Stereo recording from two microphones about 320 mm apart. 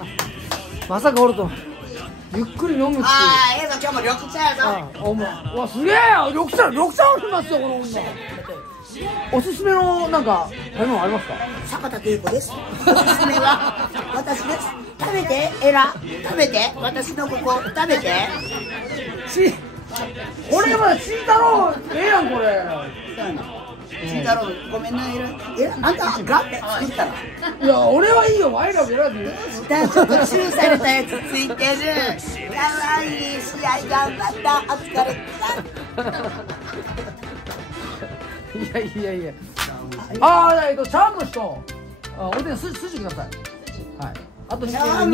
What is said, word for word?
まさかおるとゆっくり飲むっていう。ああ、ええぞ、今日も緑茶やぞ。ああ、お前、うわ、すげえよ、緑茶、緑茶ありますよ、この女。おすすめのなんか食べ物ありますか？坂田恵子です。おすすめは私です。食べて、エラ、食べて、私のここ食べて。し、俺は慎太郎、ええやんこれ。そうやな。慎太郎、ごめんな、エラ、エラ、あんたガって作ったら。いや、俺はいいよ、ワイラブエラで。ちょっとチューされたやつついてる。かわいい試合頑張った、お疲れいやいやいや。ああ、えっと、チャームの人。あ、おでん、す、筋ください。はい。あと。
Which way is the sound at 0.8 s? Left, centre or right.
Centre.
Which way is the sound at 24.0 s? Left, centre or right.
Centre.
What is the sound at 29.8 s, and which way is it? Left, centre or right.
Speech, centre.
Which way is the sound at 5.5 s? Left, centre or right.
Centre.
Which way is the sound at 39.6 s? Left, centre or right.
Centre.